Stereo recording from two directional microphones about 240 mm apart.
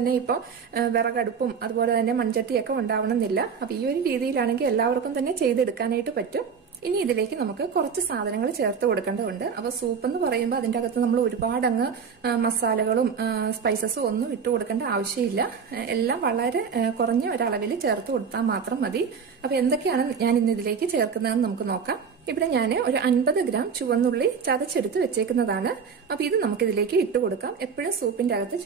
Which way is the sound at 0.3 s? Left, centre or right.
Right.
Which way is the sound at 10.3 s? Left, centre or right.
Right.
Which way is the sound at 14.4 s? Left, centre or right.
Right.